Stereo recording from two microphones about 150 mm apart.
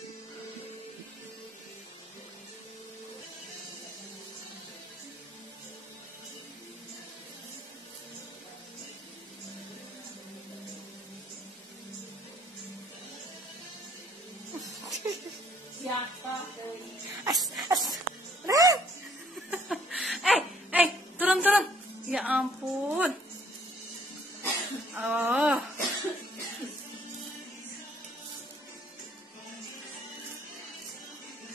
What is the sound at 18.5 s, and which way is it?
Music, 20° right (ahead or behind).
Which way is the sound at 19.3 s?
Centre (ahead or behind).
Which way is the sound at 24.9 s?
10° right (ahead or behind).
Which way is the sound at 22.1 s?
5° right (ahead or behind).